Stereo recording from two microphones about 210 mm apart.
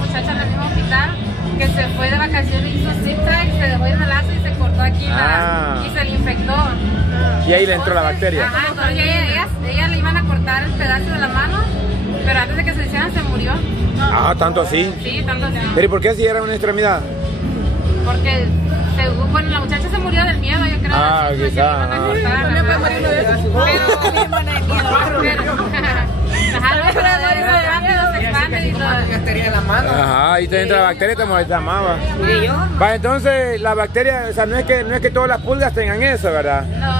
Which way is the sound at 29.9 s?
60° left (ahead or behind).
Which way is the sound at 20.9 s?
25° right (ahead or behind).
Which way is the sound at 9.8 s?
5° right (ahead or behind).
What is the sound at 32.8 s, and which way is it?
Speech, centre (ahead or behind).